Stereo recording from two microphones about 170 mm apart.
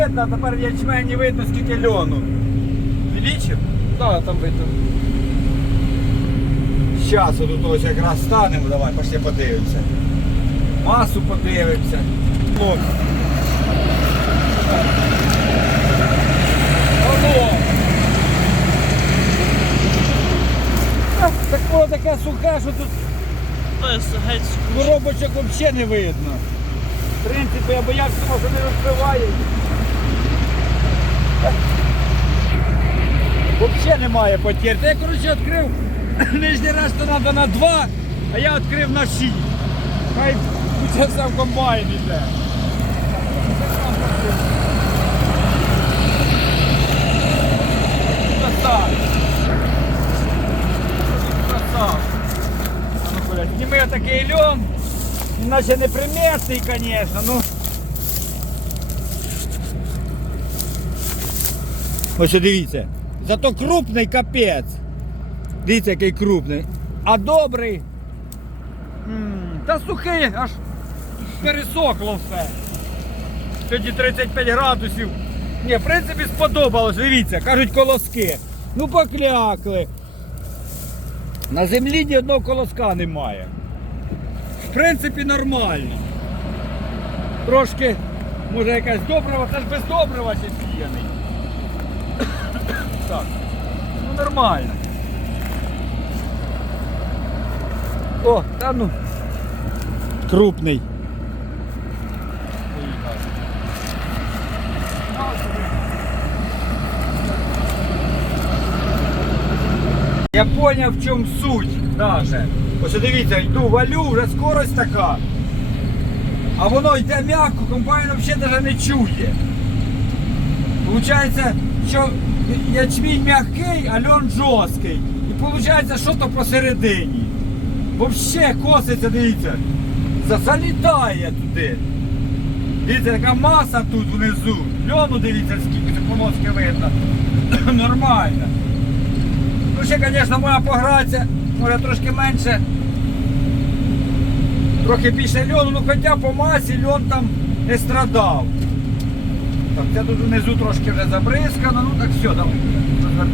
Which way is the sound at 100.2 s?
40° right (ahead or behind).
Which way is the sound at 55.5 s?
35° right (ahead or behind).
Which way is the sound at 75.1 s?
60° right (ahead or behind).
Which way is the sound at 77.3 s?
70° right (ahead or behind).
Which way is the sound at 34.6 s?
50° left (ahead or behind).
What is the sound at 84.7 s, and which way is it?
Speech, 90° right.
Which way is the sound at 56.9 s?
50° right (ahead or behind).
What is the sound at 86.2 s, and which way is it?
Vehicle, 15° left (ahead or behind).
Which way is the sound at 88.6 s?
70° right (ahead or behind).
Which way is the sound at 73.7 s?
10° right (ahead or behind).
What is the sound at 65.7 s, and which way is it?
A man's voice, 65° right (ahead or behind).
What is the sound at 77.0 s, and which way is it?
Speech, 45° right (ahead or behind).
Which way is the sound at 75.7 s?
15° right (ahead or behind).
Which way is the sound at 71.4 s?
90° right.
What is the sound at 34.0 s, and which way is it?
Speech, 25° left (ahead or behind).